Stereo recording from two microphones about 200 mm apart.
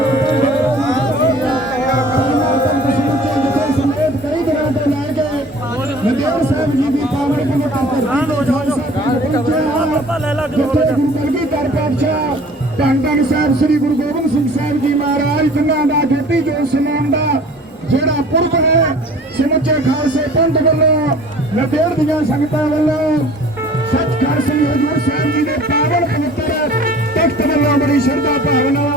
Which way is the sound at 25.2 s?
50° right (ahead or behind).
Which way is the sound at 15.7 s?
60° right (ahead or behind).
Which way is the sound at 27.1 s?
50° left (ahead or behind).